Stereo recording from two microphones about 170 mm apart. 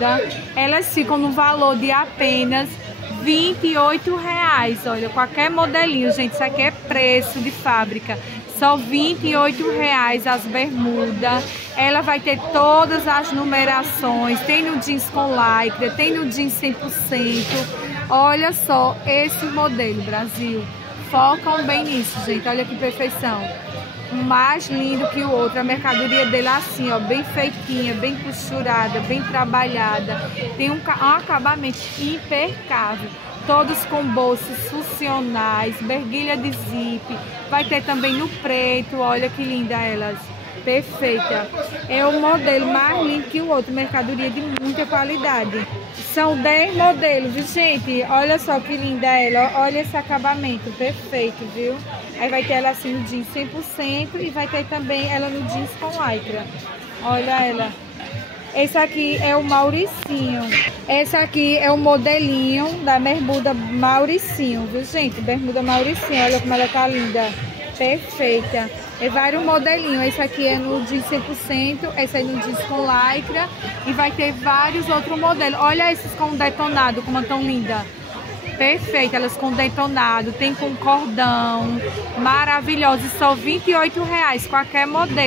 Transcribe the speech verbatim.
Elas ficam no valor de apenas vinte e oito reais. Olha, qualquer modelinho, gente, isso aqui é preço de fábrica. Só vinte e oito reais as bermudas. Ela vai ter todas as numerações. Tem no jeans com lycra, tem no jeans cem por cento. Olha só esse modelo, Brasil. Focam bem nisso, gente. Olha que perfeição. Um mais lindo que o outro. A mercadoria dele é assim, ó, bem feitinha, bem costurada, bem trabalhada. Tem um, um acabamento impecável. Todos com bolsos funcionais, berguilha de zip. Vai ter também no preto. Olha que linda elas. Perfeita. É o modelo mais lindo que o outro. Mercadoria de muita qualidade. São dez modelos, viu, gente? Olha só que linda ela. Olha esse acabamento. Perfeito, viu? Aí vai ter ela assim no jeans cem por cento e vai ter também ela no jeans com lycra. Olha ela. Esse aqui é o Mauricinho. Esse aqui é o modelinho da bermuda Mauricinho, viu, gente? Bermuda Mauricinho. Olha como ela tá linda. Perfeita. É vários modelinhos. Esse aqui é no jeans cem por cento, esse aí no jeans com lycra. E vai ter vários outros modelos. Olha esses com detonado, como tão linda. Perfeita, elas com detonado. Tem com cordão. Maravilhosa. Só vinte e oito reais qualquer modelo.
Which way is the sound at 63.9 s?
20° left (ahead or behind).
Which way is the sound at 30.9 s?
35° left (ahead or behind).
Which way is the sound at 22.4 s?
20° left (ahead or behind).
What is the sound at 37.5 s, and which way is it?
A woman's voice, 15° left (ahead or behind).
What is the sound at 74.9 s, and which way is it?
A woman's voice, 20° left (ahead or behind).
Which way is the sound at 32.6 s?
30° left (ahead or behind).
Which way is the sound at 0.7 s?
15° left (ahead or behind).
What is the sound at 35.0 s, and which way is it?
A woman's voice, 15° left (ahead or behind).